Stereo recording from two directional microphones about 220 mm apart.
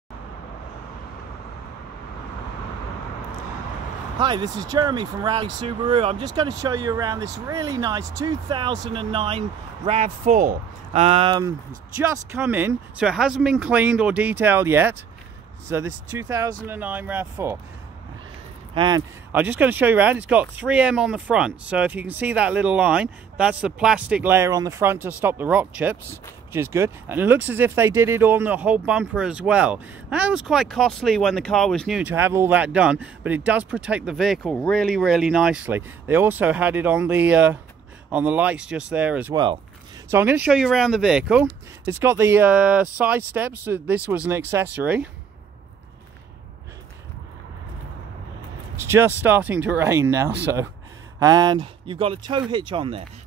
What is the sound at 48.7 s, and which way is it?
Speech, 10° right (ahead or behind).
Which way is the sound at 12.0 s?
10° right (ahead or behind).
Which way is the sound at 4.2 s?
20° right (ahead or behind).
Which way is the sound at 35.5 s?
5° right (ahead or behind).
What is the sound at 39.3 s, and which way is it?
Speech, 20° right (ahead or behind).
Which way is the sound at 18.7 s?
20° right (ahead or behind).